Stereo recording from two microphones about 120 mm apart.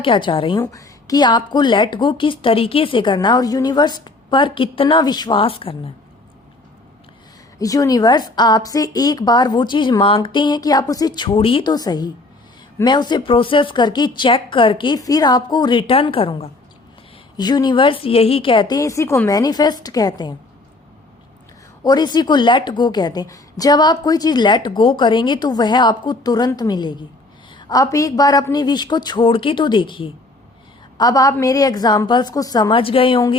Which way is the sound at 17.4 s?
35° left (ahead or behind).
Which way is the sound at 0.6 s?
30° left (ahead or behind).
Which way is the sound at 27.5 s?
40° left (ahead or behind).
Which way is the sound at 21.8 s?
35° left (ahead or behind).